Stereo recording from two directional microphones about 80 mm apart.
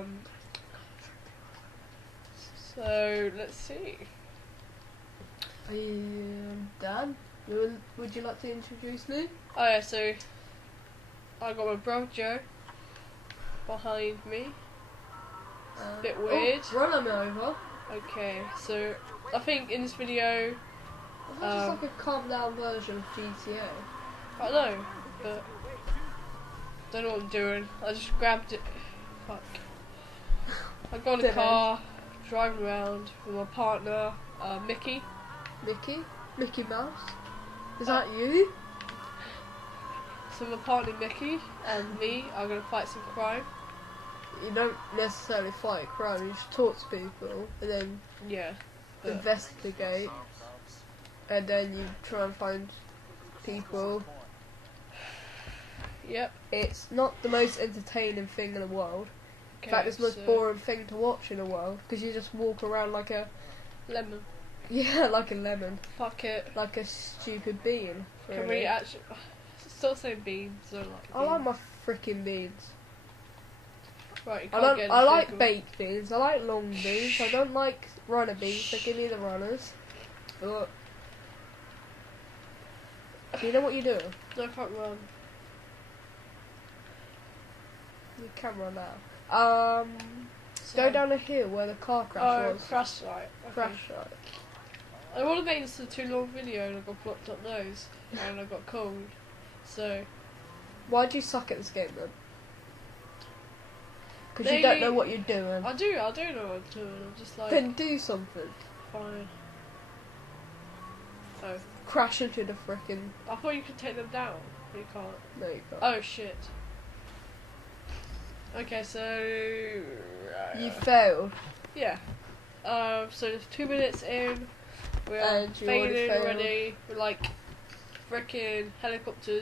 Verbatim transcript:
Um, so let's see. Are you Dan? Would you like to introduce me? Oh yeah, so I got my brother Joe behind me. Uh, Bit weird. Oh, roll me over. Okay, so I think in this video, it's um, just like a calm down version of G T A. I know, but don't know what I'm doing. I just grabbed it. Fuck. I got in the car, driving around with my partner, uh, Mickey. Mickey? Mickey Mouse? Is uh, that you? So my partner Mickey and me are going to fight some crime. You don't necessarily fight crime, you just talk to people and then yeah, investigate and then you try and find people. Yep. It's not the most entertaining thing in the world. Okay, in fact, it's the most so boring thing to watch in the world because you just walk around like a lemon. Yeah, like a lemon. Fuck it. Like a stupid bean. Can really. we actually stop saying beans? I don't like beans. I like my freaking beans. Right, you can't I don't. Get I like sugar. baked beans. I like long beans. I don't like runner beans. So give me the runners. Ugh. Do you know what you do? No, I can't run. You can run now. Um, so go down a hill where the car crash oh, was. Oh, crash site. Okay. Crash site. I want to make this a too long video and I got blocked up nose and I got cold. So, why do you suck at this game then? Because you don't know what you're doing. I do, I do know what I'm doing. I'm just like. Then do something. Fine. Oh. Crash into the frickin'. I thought you could take them down. You can't. No, you can't. Oh shit. Okay, so. Uh, you failed. Yeah. Um. So there's two minutes in. We're failing already. We're like frickin' helicopters.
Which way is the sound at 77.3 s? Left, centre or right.
Left.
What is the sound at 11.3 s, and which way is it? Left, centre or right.
Speech, centre.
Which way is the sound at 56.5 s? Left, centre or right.
Left.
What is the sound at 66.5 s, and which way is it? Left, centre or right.
A woman's voice, left.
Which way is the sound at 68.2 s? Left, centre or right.
Centre.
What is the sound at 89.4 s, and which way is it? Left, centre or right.
Speech, left.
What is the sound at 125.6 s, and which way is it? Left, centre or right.
Speech, centre.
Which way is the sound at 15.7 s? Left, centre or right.
Centre.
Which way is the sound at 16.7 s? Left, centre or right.
Left.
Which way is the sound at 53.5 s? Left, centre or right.
Centre.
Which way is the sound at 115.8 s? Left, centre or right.
Centre.